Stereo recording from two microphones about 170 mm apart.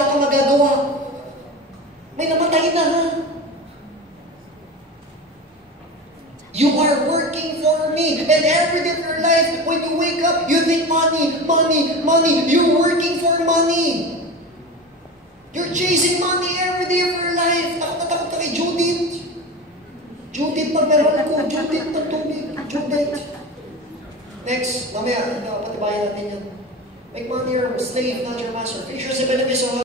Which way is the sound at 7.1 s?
40° right (ahead or behind).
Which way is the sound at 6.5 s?
40° right (ahead or behind).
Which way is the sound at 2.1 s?
40° right (ahead or behind).